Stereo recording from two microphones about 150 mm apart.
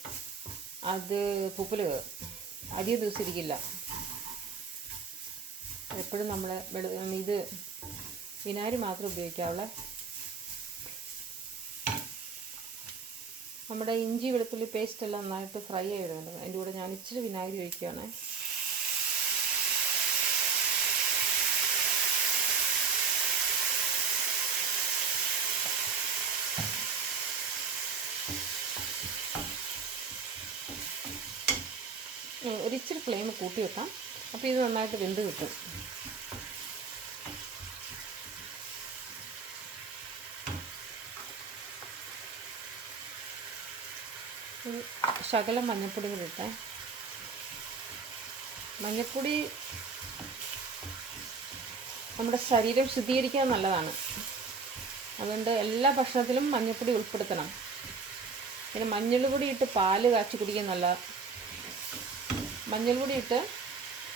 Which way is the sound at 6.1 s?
40° right (ahead or behind).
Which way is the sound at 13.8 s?
35° right (ahead or behind).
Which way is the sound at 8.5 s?
40° right (ahead or behind).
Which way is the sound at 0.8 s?
40° right (ahead or behind).